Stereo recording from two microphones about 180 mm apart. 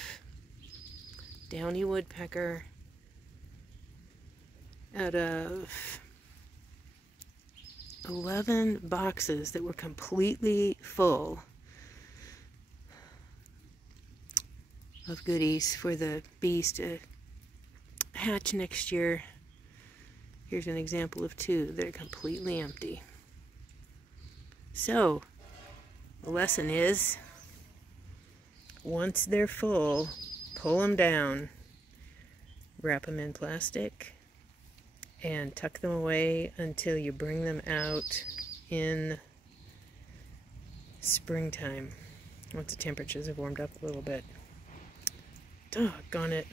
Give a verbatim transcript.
downy woodpecker out of eleven boxes that were completely full of goodies for the bees to hatch next year. Here's an example of two that are completely empty. So, the lesson is, once they're full, pull them down, wrap them in plastic, and tuck them away until you bring them out in springtime, once the temperatures have warmed up a little bit. Doggone it.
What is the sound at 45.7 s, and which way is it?
Speech, 10° left (ahead or behind).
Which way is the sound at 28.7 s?
5° left (ahead or behind).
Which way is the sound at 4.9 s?
5° left (ahead or behind).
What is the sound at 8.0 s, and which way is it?
Speech, 15° left (ahead or behind).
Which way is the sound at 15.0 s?
20° left (ahead or behind).